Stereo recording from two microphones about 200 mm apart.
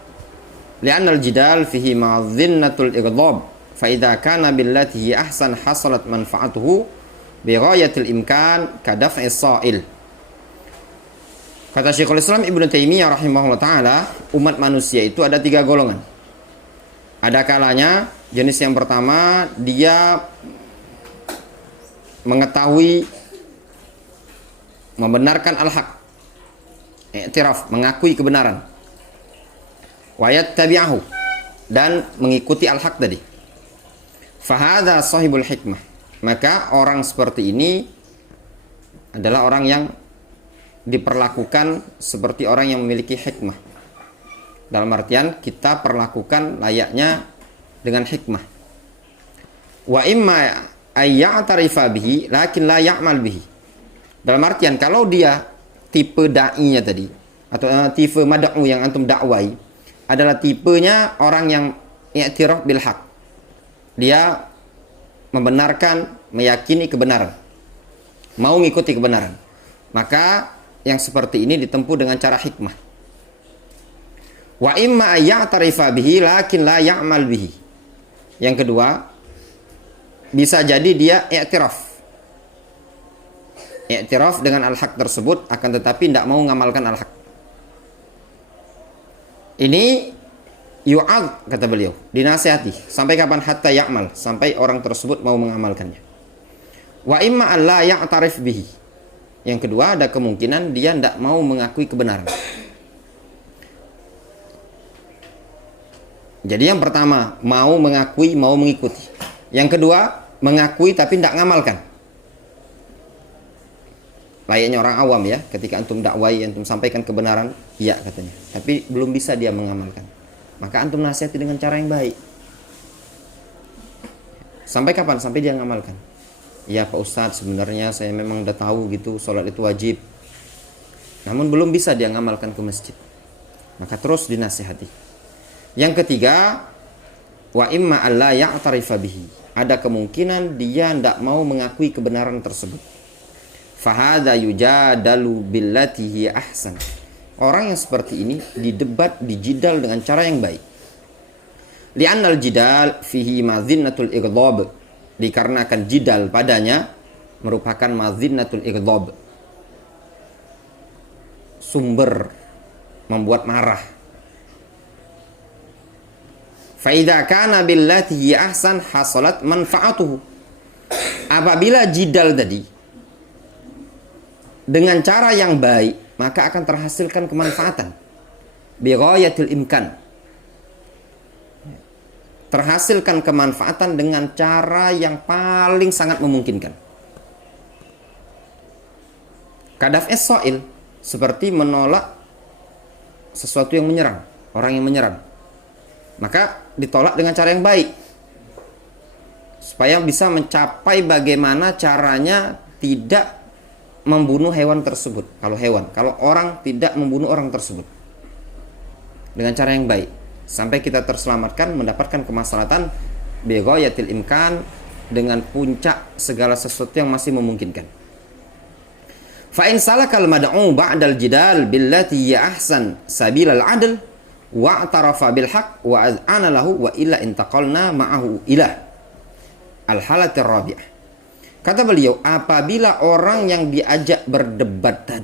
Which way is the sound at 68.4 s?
45° right (ahead or behind).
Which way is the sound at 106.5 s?
50° right (ahead or behind).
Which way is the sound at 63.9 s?
50° right (ahead or behind).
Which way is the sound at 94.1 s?
45° right (ahead or behind).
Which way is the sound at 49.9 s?
45° right (ahead or behind).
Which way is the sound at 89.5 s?
50° right (ahead or behind).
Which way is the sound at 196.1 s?
50° right (ahead or behind).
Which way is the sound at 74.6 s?
50° right (ahead or behind).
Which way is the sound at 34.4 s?
50° right (ahead or behind).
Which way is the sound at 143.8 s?
50° right (ahead or behind).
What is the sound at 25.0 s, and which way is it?
Speech, 45° right (ahead or behind).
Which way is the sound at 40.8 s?
50° right (ahead or behind).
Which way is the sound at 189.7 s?
50° right (ahead or behind).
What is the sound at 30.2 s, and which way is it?
Speech, 45° right (ahead or behind).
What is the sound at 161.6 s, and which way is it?
Speech, 50° right (ahead or behind).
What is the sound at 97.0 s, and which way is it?
Speech, 45° right (ahead or behind).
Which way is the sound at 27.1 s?
45° right (ahead or behind).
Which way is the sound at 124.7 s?
45° right (ahead or behind).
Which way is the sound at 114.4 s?
45° right (ahead or behind).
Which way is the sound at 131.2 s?
45° right (ahead or behind).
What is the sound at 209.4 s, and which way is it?
Speech, 45° right (ahead or behind).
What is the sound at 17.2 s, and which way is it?
Speech, 45° right (ahead or behind).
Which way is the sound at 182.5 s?
50° right (ahead or behind).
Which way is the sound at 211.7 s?
50° right (ahead or behind).